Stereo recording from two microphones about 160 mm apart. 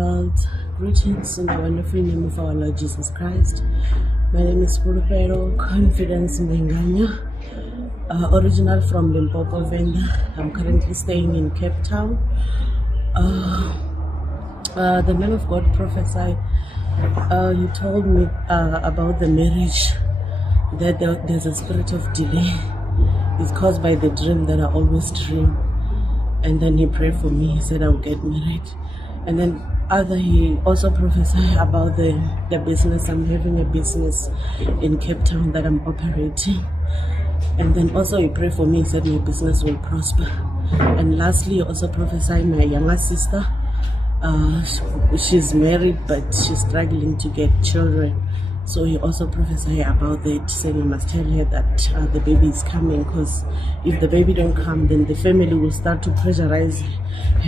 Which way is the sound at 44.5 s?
35° right (ahead or behind).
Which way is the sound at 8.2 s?
35° right (ahead or behind).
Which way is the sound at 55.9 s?
35° right (ahead or behind).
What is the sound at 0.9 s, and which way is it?
Speech, 35° right (ahead or behind).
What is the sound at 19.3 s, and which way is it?
A woman's voice, 35° right (ahead or behind).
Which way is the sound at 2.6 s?
35° right (ahead or behind).